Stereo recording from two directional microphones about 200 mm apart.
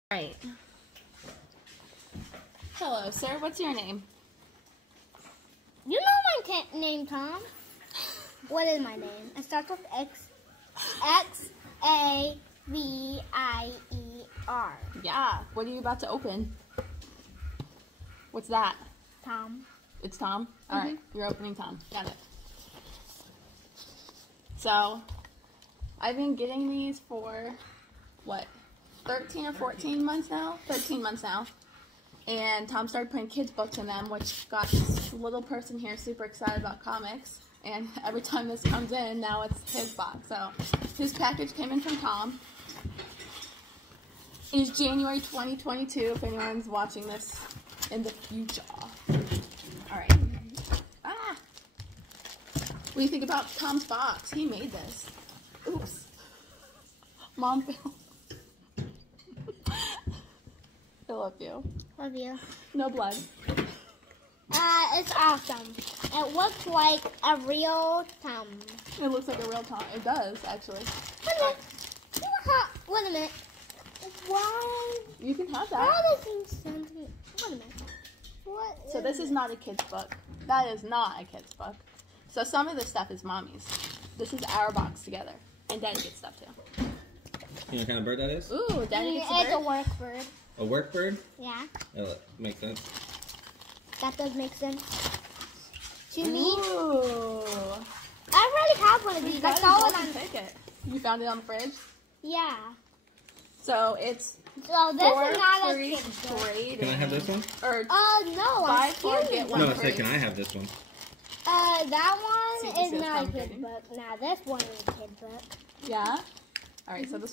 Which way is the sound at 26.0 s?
10° right (ahead or behind).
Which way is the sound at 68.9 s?
15° right (ahead or behind).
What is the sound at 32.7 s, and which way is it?
A woman's voice, 15° right (ahead or behind).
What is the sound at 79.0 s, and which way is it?
A woman's voice, 10° right (ahead or behind).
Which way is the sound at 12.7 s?
10° left (ahead or behind).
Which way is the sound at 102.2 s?
15° left (ahead or behind).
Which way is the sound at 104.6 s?
5° left (ahead or behind).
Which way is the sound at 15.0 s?
10° right (ahead or behind).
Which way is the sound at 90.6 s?
45° right (ahead or behind).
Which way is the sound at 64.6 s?
15° left (ahead or behind).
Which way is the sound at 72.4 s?
15° left (ahead or behind).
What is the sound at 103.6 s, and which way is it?
Speech, 15° right (ahead or behind).